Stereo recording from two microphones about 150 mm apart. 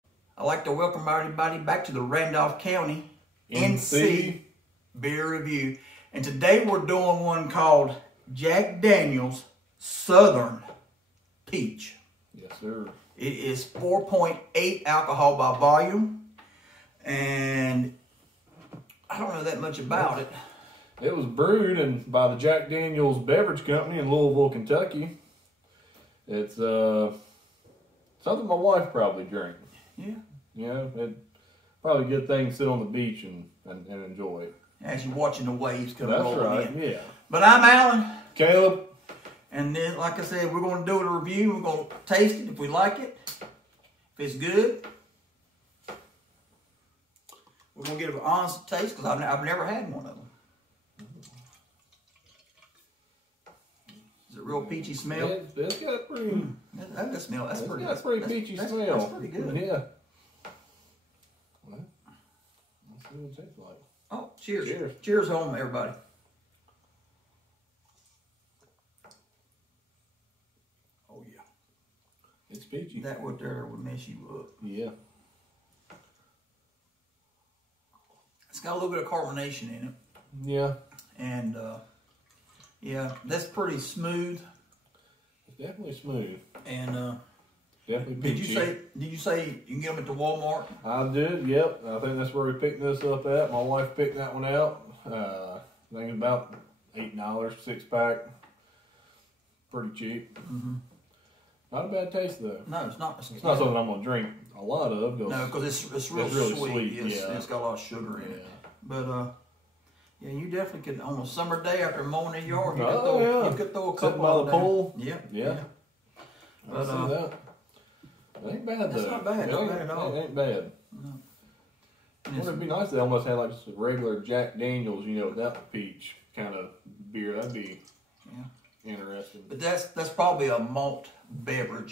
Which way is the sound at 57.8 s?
35° right (ahead or behind).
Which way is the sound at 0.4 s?
5° right (ahead or behind).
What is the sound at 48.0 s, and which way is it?
Speech, centre (ahead or behind).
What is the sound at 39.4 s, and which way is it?
A man's voice, 5° right (ahead or behind).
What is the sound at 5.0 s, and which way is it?
Speech, centre (ahead or behind).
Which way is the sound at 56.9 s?
Centre (ahead or behind).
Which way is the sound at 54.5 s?
5° right (ahead or behind).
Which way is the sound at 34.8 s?
5° right (ahead or behind).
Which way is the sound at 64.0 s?
5° right (ahead or behind).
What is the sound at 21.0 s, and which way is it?
Speech, 30° right (ahead or behind).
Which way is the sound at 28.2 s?
30° right (ahead or behind).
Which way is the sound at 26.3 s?
35° right (ahead or behind).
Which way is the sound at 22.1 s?
30° right (ahead or behind).